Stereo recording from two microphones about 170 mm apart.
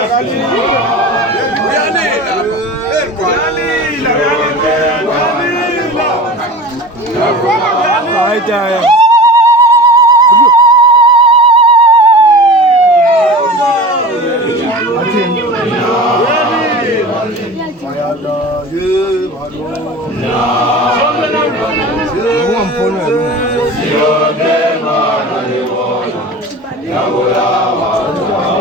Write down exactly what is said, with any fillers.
Haydi.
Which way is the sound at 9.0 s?
20° right (ahead or behind).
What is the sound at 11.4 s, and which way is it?
Music, 30° right (ahead or behind).